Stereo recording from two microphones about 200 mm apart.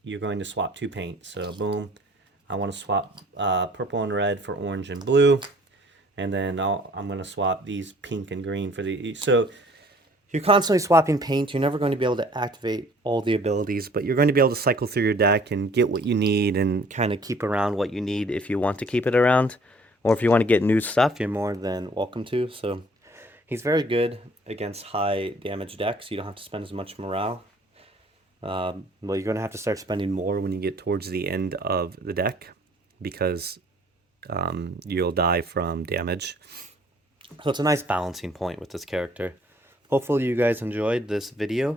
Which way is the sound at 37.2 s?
25° right (ahead or behind).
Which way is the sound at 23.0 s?
10° right (ahead or behind).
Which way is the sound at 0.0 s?
65° right (ahead or behind).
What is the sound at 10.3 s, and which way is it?
Speech, 25° right (ahead or behind).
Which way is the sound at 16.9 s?
35° right (ahead or behind).